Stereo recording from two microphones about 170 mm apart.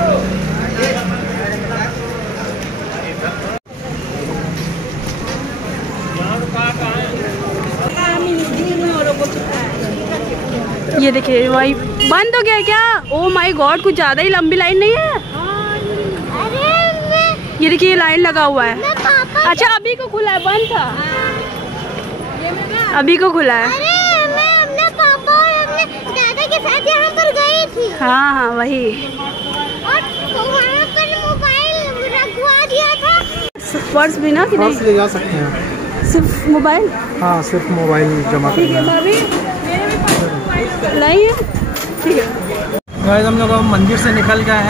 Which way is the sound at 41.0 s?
25° left (ahead or behind).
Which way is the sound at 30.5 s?
45° left (ahead or behind).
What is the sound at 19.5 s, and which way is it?
A woman's voice, 15° left (ahead or behind).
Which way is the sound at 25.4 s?
45° left (ahead or behind).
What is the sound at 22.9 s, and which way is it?
A woman's voice, 15° left (ahead or behind).